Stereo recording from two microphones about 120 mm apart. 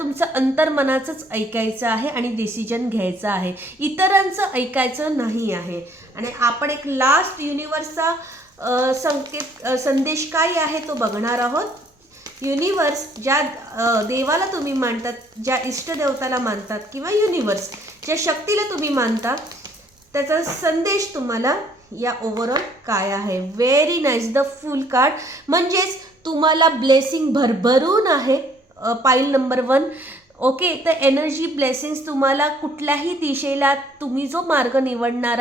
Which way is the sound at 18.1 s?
25° right (ahead or behind).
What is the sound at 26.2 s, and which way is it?
A woman's voice, 40° right (ahead or behind).